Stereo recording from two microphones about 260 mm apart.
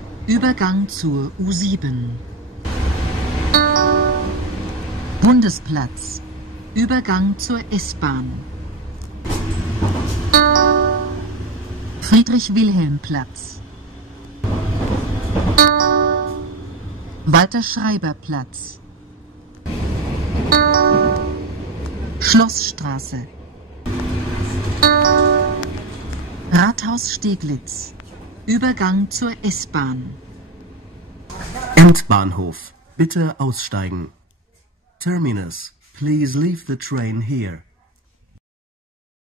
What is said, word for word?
Übergang zur U sieben. Bundesplatz. Übergang zur S-Bahn. Friedrich-Wilhelm-Platz. Walter-Schreiber-Platz. Schlossstraße. Rathaus Steglitz. Übergang zur S-Bahn. Endbahnhof. Bitte aussteigen. Terminus. Please leave the train here.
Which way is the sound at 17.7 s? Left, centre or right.
Right.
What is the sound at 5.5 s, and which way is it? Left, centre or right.
Speech, right.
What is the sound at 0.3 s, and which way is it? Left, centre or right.
Speech, right.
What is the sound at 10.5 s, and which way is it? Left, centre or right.
Music, right.